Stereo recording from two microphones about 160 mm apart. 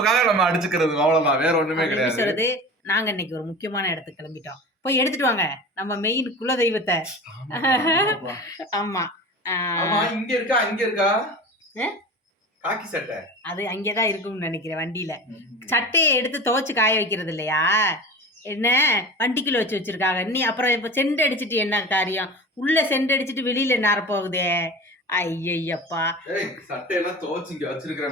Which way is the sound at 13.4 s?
10° left (ahead or behind).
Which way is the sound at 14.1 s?
15° left (ahead or behind).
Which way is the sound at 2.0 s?
15° left (ahead or behind).